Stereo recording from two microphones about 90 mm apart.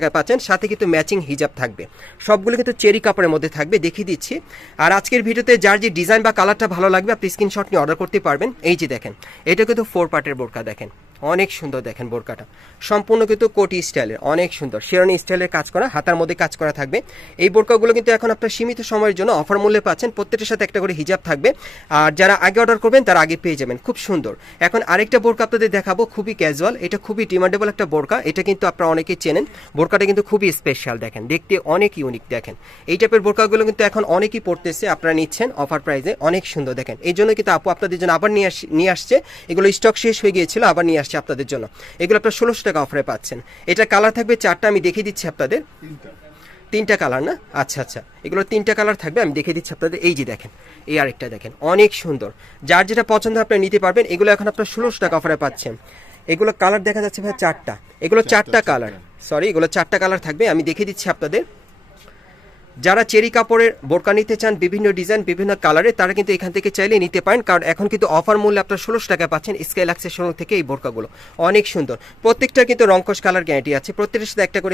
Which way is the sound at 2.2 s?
25° right (ahead or behind).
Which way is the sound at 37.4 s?
Centre (ahead or behind).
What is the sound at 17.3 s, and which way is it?
Speech, 15° right (ahead or behind).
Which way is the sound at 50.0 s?
10° right (ahead or behind).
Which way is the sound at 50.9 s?
5° left (ahead or behind).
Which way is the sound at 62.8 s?
Centre (ahead or behind).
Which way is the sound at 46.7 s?
5° right (ahead or behind).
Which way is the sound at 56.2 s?
25° right (ahead or behind).